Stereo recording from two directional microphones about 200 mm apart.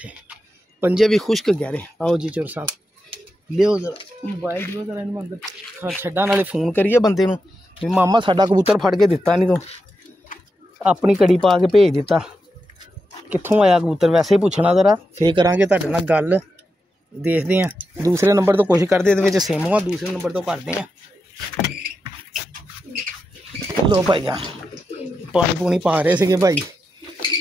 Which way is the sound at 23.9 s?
20° right (ahead or behind).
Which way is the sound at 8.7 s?
Centre (ahead or behind).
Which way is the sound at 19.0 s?
5° left (ahead or behind).